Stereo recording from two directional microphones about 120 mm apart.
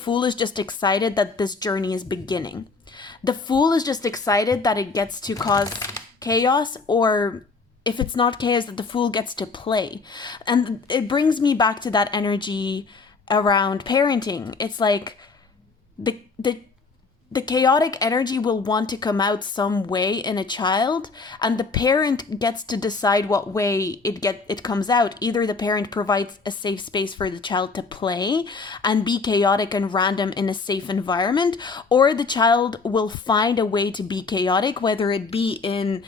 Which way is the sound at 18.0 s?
35° left (ahead or behind).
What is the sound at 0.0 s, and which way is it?
Speech, 40° left (ahead or behind).